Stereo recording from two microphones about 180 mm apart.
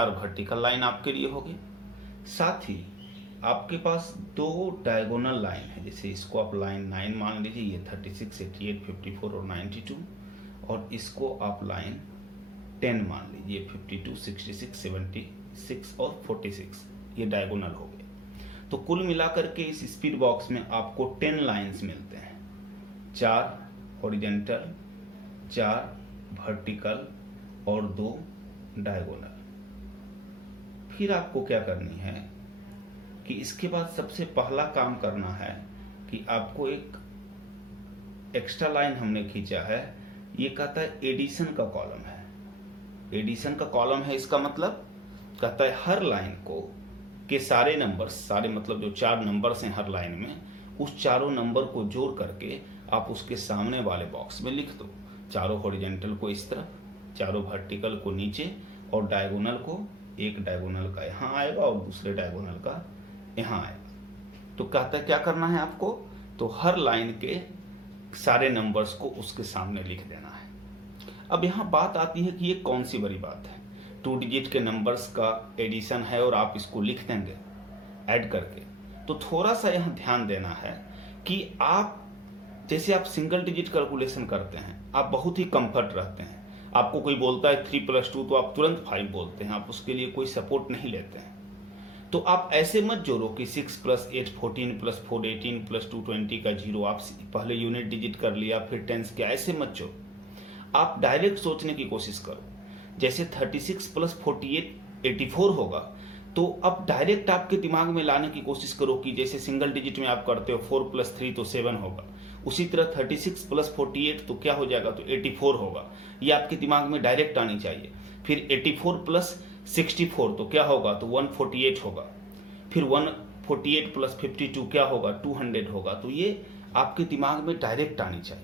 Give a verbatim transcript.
Vertical line आपके लिए होगी, साथ ही आपके पास दो डायगोनल लाइन है, जैसे इसको आप लाइन नाइन मान लीजिए, ये thirty six, eighty eight, fifty four और नाइन्टी टू, और इसको आप लाइन टेन मान लीजिए, fifty to, sixty six, seventy six और फोर्टी सिक्स, ये डायगोनल हो गए। तो कुल मिलाकर के इस स्पीड बॉक्स में आपको टेन लाइंस मिलते हैं, चार हॉरिजॉन्टल, चार वर्टिकल और दो डायगोनल। फिर आपको क्या करनी है कि इसके बाद सबसे पहला काम करना है कि आपको एक एक्स्ट्रा लाइन हमने खींचा है, ये कहता है एडिशन का कॉलम है। एडिशन का कॉलम है, इसका मतलब कहता है हर लाइन को के सारे नंबर्स, सारे मतलब जो चार नंबर्स हैं हर लाइन में, उस चारों नंबर को जोड़ करके आप उसके सामने वाले बॉक्स में लिख दो। चारों हॉरिजॉन्टल को इस तरफ, चारों वर्टिकल को नीचे, और डायगोनल को, एक डायगोनल का यहाँ आएगा और दूसरे डायगोनल का यहाँ आएगा। तो कहता है क्या करना है आपको, तो हर लाइन के सारे नंबर्स को उसके सामने लिख देना है। अब यहाँ बात आती है कि ये कौन सी बड़ी बात है, टू डिजिट के नंबर्स का एडिशन है और आप इसको लिख देंगे ऐड करके। तो थोड़ा सा यहाँ ध्यान देना है कि आप जैसे आप सिंगल डिजिट कैलकुलेशन करते हैं, आप बहुत ही कंफर्ट रहते हैं। आपको कोई बोलता है थ्री प्लस टू तो आप तुरंत फाइव बोलते हैं, आप उसके लिए कोई सपोर्ट नहीं लेते हैं। तो आप ऐसे मत जोड़ो कि six plus eight fourteen plus four eighteen plus two twenty का जीरो, आप पहले यूनिट डिजिट कर लिया फिर टेंस किया, ऐसे मत जोड़ो। आप डायरेक्ट सोचने की कोशिश करो। जैसे thirty six plus forty eight eighty four होगा, तो अब डायरेक्ट आपके दिमाग में लाने की कोशिश करो कि जैसे सिंगल डिजिट में आप करते हो फोर प्लस थ्री तो सेवन होगा, उसी तरह thirty six plus forty eight तो क्या हो जाएगा, तो एटी फोर होगा। ये आपके दिमाग में डायरेक्ट आनी चाहिए। फिर eighty four plus sixty four तो क्या होगा, तो वन फोर्टी एट होगा। फिर one forty eight plus fifty to क्या होगा, टू हंड्रेड होगा। तो ये आपके दिमाग में डायरेक्ट आनी चाहिए।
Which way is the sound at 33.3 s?
50° right (ahead or behind).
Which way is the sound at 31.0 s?
50° right (ahead or behind).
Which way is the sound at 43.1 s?
50° right (ahead or behind).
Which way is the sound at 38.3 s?
50° right (ahead or behind).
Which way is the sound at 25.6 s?
50° right (ahead or behind).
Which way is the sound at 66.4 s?
35° right (ahead or behind).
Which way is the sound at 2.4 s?
45° right (ahead or behind).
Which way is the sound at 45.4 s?
35° right (ahead or behind).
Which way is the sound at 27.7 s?
55° right (ahead or behind).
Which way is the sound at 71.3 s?
30° right (ahead or behind).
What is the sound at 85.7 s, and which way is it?
Speech, 35° right (ahead or behind).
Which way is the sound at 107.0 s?
40° right (ahead or behind).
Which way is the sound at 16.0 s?
45° right (ahead or behind).